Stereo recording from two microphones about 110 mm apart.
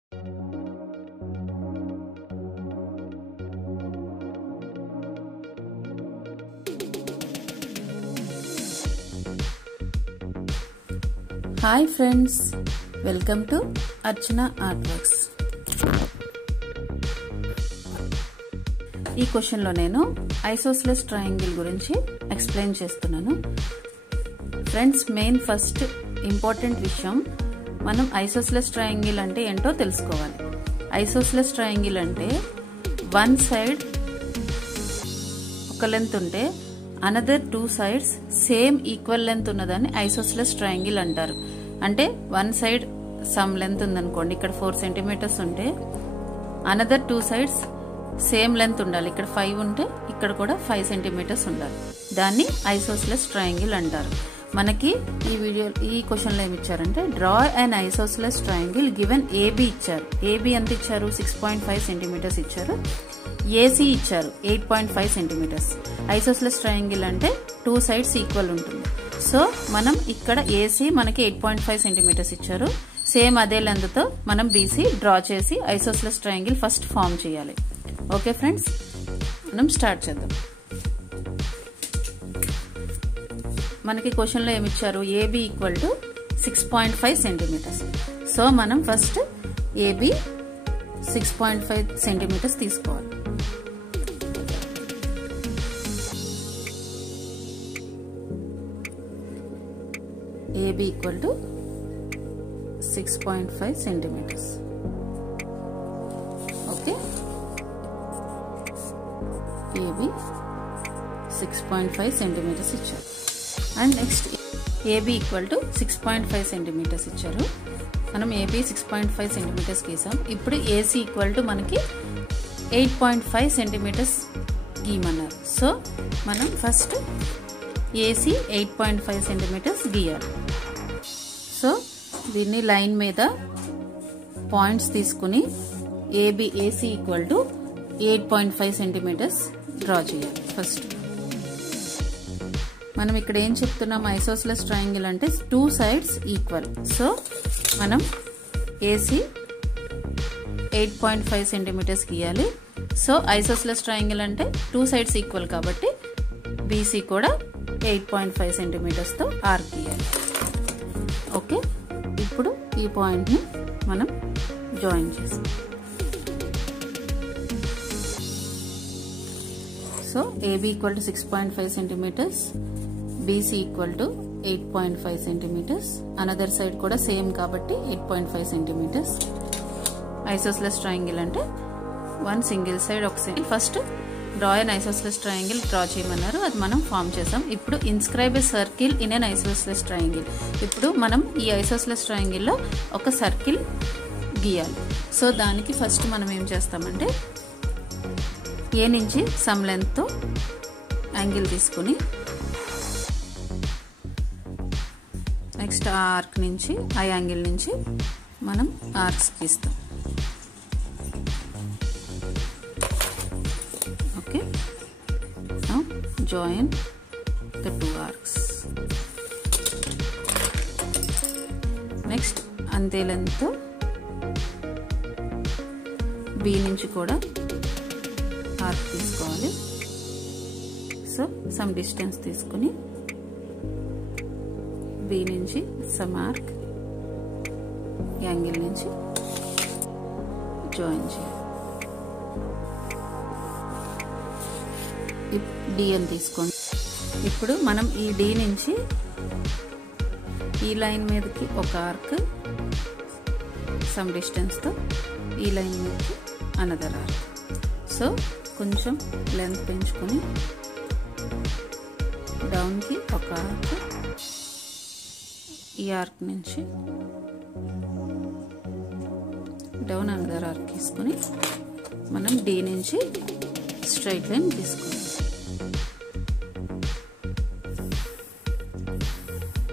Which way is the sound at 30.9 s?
15° right (ahead or behind).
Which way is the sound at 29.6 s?
15° right (ahead or behind).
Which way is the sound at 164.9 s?
15° right (ahead or behind).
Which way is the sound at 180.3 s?
10° right (ahead or behind).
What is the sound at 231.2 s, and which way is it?
A woman's voice, 20° right (ahead or behind).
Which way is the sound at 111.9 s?
35° right (ahead or behind).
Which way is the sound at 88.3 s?
20° right (ahead or behind).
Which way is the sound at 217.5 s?
Centre (ahead or behind).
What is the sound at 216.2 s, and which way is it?
Speech, 10° right (ahead or behind).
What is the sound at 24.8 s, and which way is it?
A woman's voice, 15° right (ahead or behind).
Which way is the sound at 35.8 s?
Centre (ahead or behind).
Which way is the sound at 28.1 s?
10° right (ahead or behind).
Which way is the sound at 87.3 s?
Centre (ahead or behind).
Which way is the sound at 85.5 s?
5° right (ahead or behind).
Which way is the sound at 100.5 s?
35° right (ahead or behind).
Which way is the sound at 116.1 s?
15° right (ahead or behind).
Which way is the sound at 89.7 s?
25° right (ahead or behind).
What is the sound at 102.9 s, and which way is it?
Speech, 30° right (ahead or behind).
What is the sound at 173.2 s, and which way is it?
A woman's voice, 35° right (ahead or behind).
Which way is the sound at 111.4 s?
40° right (ahead or behind).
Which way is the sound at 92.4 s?
10° right (ahead or behind).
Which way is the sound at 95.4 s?
Centre (ahead or behind).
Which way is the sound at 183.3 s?
Centre (ahead or behind).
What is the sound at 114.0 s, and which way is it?
Speech, centre (ahead or behind).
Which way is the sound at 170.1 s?
25° right (ahead or behind).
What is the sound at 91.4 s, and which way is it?
Speech, 30° right (ahead or behind).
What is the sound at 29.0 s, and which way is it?
Speech, centre (ahead or behind).